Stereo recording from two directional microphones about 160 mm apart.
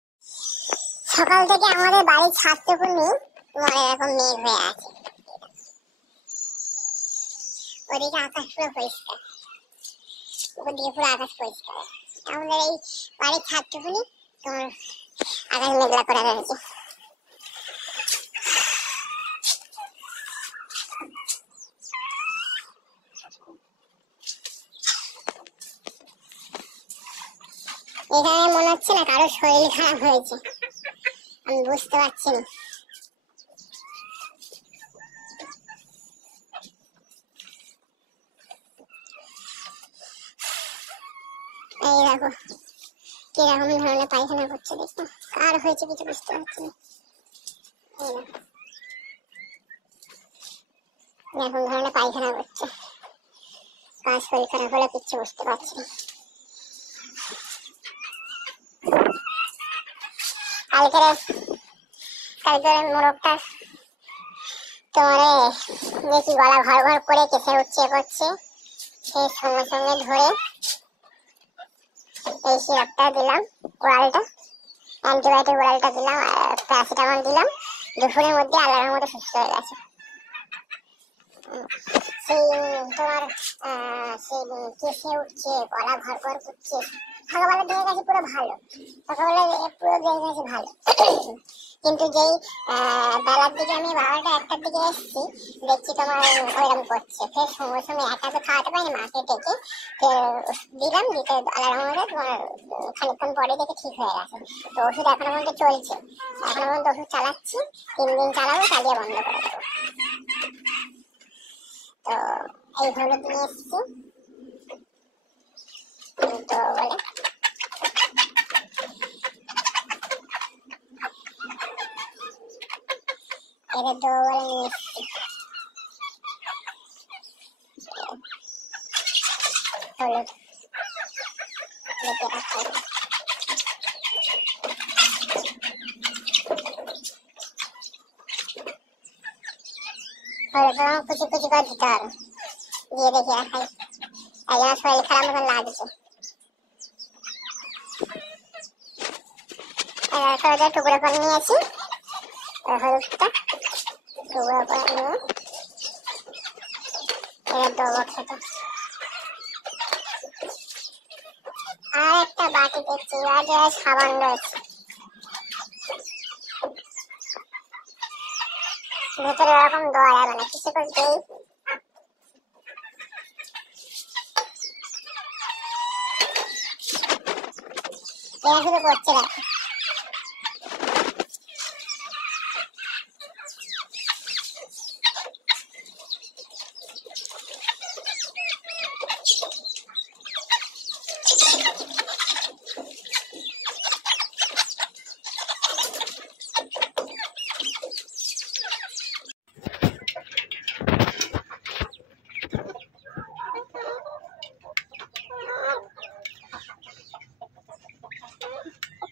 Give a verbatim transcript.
সকাল থেকে আমাদের বাড়ির ছাদটুকু নেই, তোমার এরকম মেঘ হয়ে আছে। ওদিকে আকাশ পুরো পরিষ্কার, ওদিকে পুরো আকাশ পরিষ্কার। আমাদের এই বাড়ির ছাদটুকু নেই, তোমার আকাশ মেঘলা করে রয়েছে। এখানে মনে হচ্ছে না কারো শরীর খারাপ হয়েছে, আমি বুঝতে পারছি না। এই দেখো কিরকম ধরনের পায়খানা করছে, দেখো কার হয়েছে কিছু বুঝতে পারছি না। এরকম ধরনের পায়খানা করছে, কার শরীর খারাপ হলে কিচ্ছু বুঝতে পারছি না। কালকে কালকে মোরগটা তোমার দেখি গলা ঘর ঘর করে কেসে উঠছে করছে, সেই সঙ্গে সঙ্গে ধরে এই সিরাপটা দিলাম, ওরালটা অ্যান্টিবায়োটিক ওরালটা দিলাম আর প্যারাসিটামল দিলাম। দুপুরের মধ্যে আলাদার মতো সুস্থ হয়ে গেছে। সেই তোমার সেই কেসে উঠছে, গলা ঘর ঘর করছে, সকালবেলা দেখে গেছে পুরো ভালো, সকালবেলা পুরো দেখে গেছে ভালো। কিন্তু যেই বেলার দিকে আমি বারোটা একটার দিকে এসেছি, দেখছি তোমার ওইরকম করছে। ফের সঙ্গে সঙ্গে একা তো খাওয়াতে পারিনি, মাকে ডেকে ফের দিলাম, দিতে আলাদা মধ্যে তোমার খানিকক্ষণ পরে দেখে ঠিক হয়ে গেছে। তো ওষুধ এখনো পর্যন্ত চলছে, এখনো পর্যন্ত ওষুধ চালাচ্ছি, তিন দিন চালাবো, চালিয়ে বন্ধ করে দেবো। তো এই হলুদ নিয়ে এসছি, তো বলে এটা তো বলে নিয়ে এসছি হলুদ দেখে রাখা। হলুদ কুচি কুচি করে দিতে হবে, দিয়ে দেখে রাখাই। তাই জন্য শরীর খারাপ মতন লাগছে। টুকরো করে নিয়েছি হলুদটা, টুকরো করে নিয়ে এবার দেবো খেতে। আর একটা বাটি দেখছি, বাটি আর সাবান রয়েছে, ভেতরে এরকম দেওয়া যাবে না, কিছু করে দেই। এরা শুধু করছে দেখো,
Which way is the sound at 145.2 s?
15° left (ahead or behind).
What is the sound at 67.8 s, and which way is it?
A woman's voice, centre (ahead or behind).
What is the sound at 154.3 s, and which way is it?
Speech, 25° right (ahead or behind).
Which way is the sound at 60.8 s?
Centre (ahead or behind).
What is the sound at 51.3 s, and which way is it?
Speech, 25° right (ahead or behind).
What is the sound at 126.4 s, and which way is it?
Chicken, 15° left (ahead or behind).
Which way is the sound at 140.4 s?
10° left (ahead or behind).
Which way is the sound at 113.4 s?
35° left (ahead or behind).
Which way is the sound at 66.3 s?
30° right (ahead or behind).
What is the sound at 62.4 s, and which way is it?
Child singing, 10° left (ahead or behind).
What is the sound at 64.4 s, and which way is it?
Wail, 5° right (ahead or behind).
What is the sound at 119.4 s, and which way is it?
Bird, 5° left (ahead or behind).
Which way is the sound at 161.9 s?
15° right (ahead or behind).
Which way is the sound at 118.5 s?
25° right (ahead or behind).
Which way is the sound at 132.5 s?
15° left (ahead or behind).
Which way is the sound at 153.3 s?
30° right (ahead or behind).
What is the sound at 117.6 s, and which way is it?
Chicken, 15° right (ahead or behind).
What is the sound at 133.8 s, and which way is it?
Chicken, 20° left (ahead or behind).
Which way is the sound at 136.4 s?
5° right (ahead or behind).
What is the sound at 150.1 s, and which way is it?
Speech, 5° left (ahead or behind).